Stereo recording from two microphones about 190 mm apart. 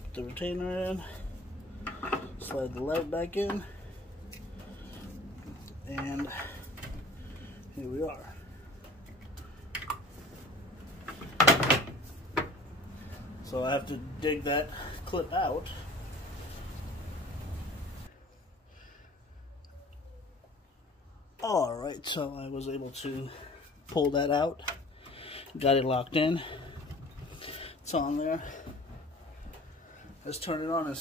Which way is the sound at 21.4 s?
20° left (ahead or behind).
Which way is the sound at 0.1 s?
10° left (ahead or behind).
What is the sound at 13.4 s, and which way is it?
Speech, 20° left (ahead or behind).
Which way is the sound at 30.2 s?
30° left (ahead or behind).